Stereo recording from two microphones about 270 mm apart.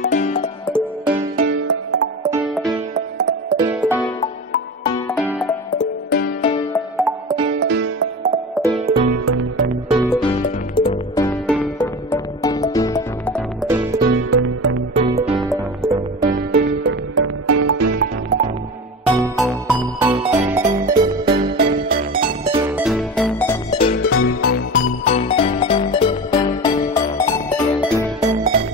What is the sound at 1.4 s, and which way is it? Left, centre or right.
Music, right.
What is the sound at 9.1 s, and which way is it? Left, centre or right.
Music, right.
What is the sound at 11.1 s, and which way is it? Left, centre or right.
Music, centre.